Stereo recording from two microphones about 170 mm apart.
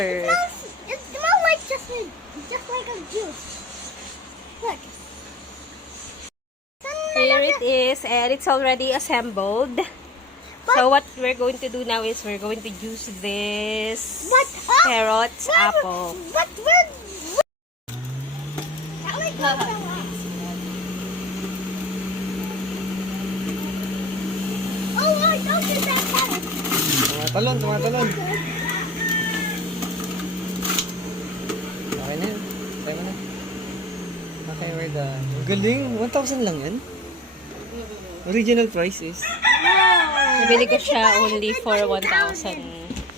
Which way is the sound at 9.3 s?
10° left (ahead or behind).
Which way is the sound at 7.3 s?
15° left (ahead or behind).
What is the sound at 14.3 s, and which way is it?
A child's voice, 40° left (ahead or behind).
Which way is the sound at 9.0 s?
Centre (ahead or behind).